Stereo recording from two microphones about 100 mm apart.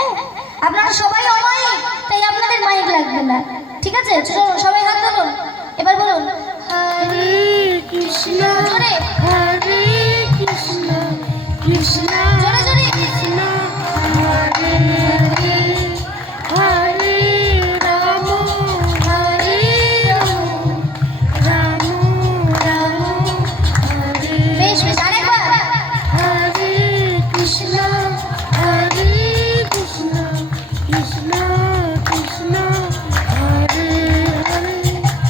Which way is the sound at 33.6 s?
65° right (ahead or behind).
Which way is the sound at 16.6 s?
60° right (ahead or behind).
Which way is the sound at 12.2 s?
75° right (ahead or behind).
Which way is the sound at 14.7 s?
65° right (ahead or behind).